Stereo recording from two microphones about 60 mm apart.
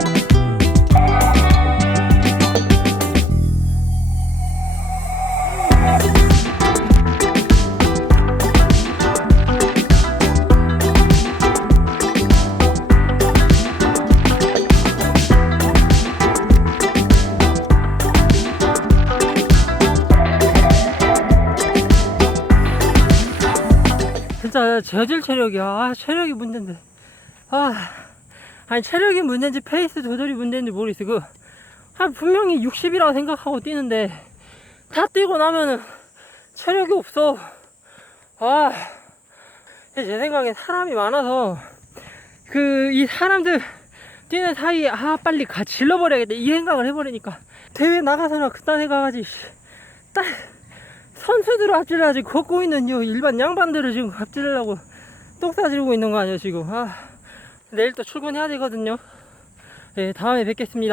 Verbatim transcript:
진짜 저질 체력이야. 아, 체력이 문제인데. 아, 아니, 체력이 문제인지 페이스 조절이 문제인지 모르겠어. 그, 한 분명히 육십이라고 생각하고 뛰는데, 다 뛰고 나면은 체력이 없어. 아, 제 생각엔 사람이 많아서, 그, 이 사람들 뛰는 사이에, 아, 빨리 가, 질러버려야겠다. 이 생각을 해버리니까, 대회 나가서나 그딴 생각하지. 딱, 선수들을 앞질러야지. 걷고 있는 요 일반 양반들을 지금 앞질러려고 똑 싸지르고 있는 거 아니야 지금. 아, 내일 또 출근해야 되거든요. 네, 다음에 뵙겠습니다.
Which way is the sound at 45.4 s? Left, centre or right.
Left.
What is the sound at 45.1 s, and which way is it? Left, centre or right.
Speech, left.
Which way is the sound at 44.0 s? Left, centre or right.
Left.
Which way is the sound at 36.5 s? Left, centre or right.
Left.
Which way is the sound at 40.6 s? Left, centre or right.
Left.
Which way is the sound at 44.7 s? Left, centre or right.
Centre.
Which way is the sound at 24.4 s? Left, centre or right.
Left.